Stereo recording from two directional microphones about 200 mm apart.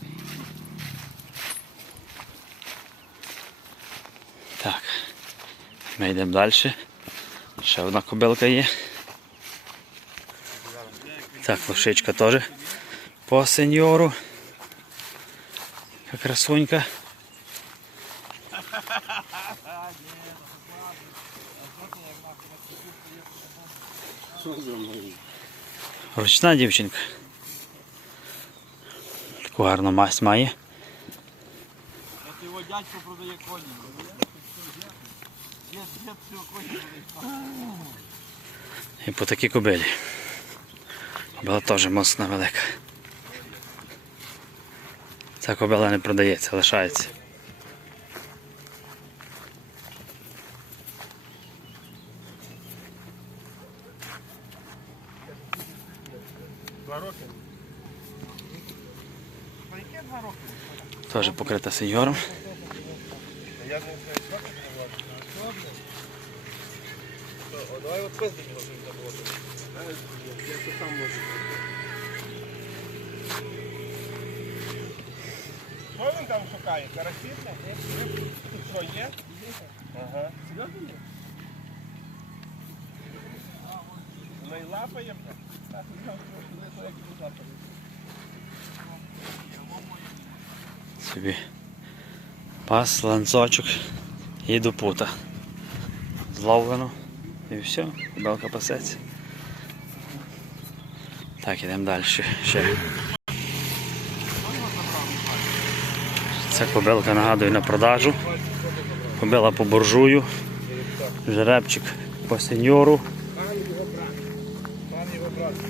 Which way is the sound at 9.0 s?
5° right (ahead or behind).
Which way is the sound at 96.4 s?
Centre (ahead or behind).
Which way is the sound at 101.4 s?
Centre (ahead or behind).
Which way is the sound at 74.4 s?
35° right (ahead or behind).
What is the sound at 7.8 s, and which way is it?
Speech, centre (ahead or behind).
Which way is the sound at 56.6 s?
10° left (ahead or behind).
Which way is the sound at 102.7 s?
15° left (ahead or behind).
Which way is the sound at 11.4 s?
Centre (ahead or behind).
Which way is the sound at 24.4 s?
35° right (ahead or behind).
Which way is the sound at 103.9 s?
50° left (ahead or behind).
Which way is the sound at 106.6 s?
Centre (ahead or behind).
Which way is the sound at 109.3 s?
5° left (ahead or behind).